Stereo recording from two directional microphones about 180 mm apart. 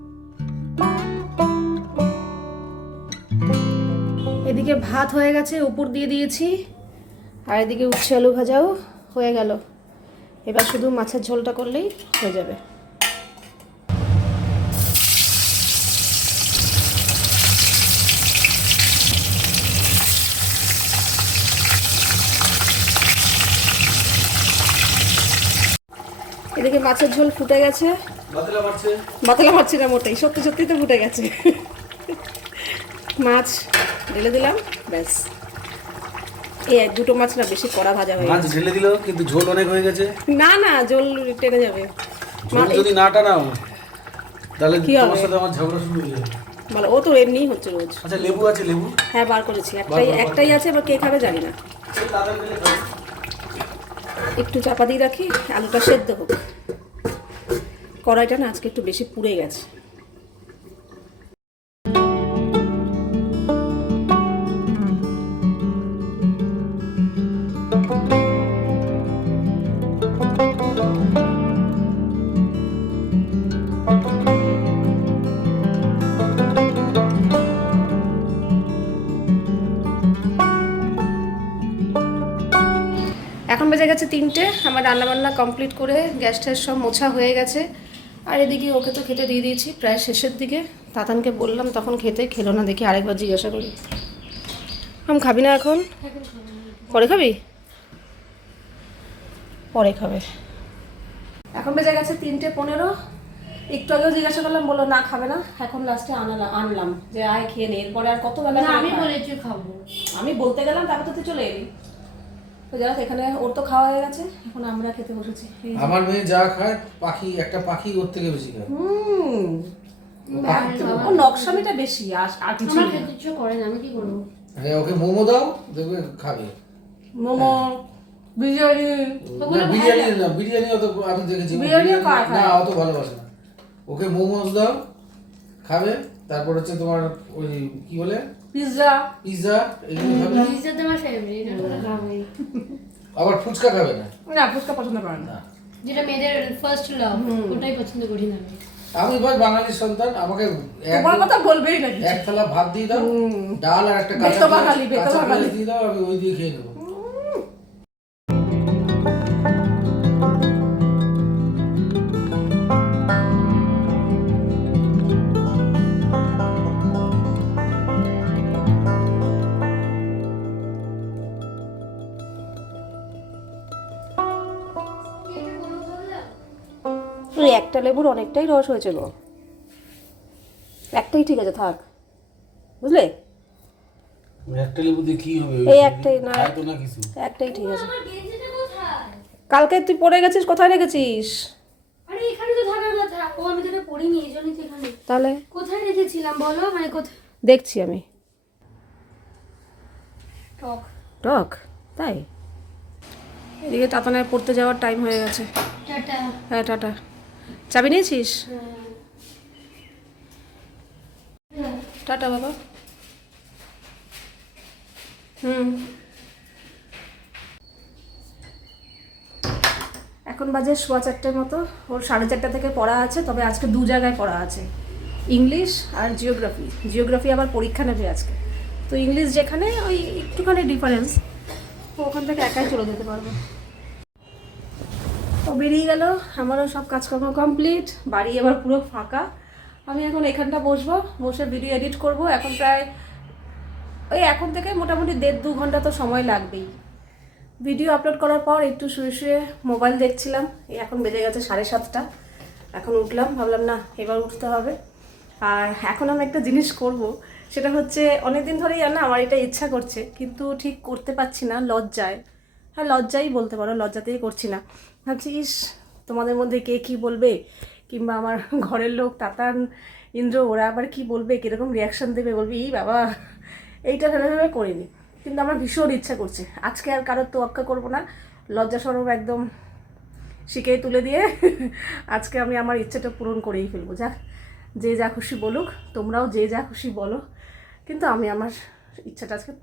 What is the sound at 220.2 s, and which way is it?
A woman's voice, 15° right (ahead or behind).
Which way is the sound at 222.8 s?
15° right (ahead or behind).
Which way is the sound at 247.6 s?
10° right (ahead or behind).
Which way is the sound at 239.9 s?
35° right (ahead or behind).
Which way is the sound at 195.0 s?
5° left (ahead or behind).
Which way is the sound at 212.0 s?
10° left (ahead or behind).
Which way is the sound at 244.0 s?
15° right (ahead or behind).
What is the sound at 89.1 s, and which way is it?
A woman's voice, 15° left (ahead or behind).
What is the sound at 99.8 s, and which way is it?
Speech, centre (ahead or behind).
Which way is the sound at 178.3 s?
10° right (ahead or behind).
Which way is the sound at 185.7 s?
Centre (ahead or behind).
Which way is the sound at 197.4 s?
5° right (ahead or behind).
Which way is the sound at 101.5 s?
15° right (ahead or behind).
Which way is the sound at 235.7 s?
10° right (ahead or behind).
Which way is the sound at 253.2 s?
15° right (ahead or behind).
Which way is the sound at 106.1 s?
35° right (ahead or behind).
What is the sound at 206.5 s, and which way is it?
A woman's voice, centre (ahead or behind).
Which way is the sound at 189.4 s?
Centre (ahead or behind).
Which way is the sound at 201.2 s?
10° left (ahead or behind).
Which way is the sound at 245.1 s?
15° right (ahead or behind).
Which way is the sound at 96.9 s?
Centre (ahead or behind).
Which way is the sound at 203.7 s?
5° left (ahead or behind).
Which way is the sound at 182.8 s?
Centre (ahead or behind).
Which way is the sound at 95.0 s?
5° left (ahead or behind).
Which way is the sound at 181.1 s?
15° left (ahead or behind).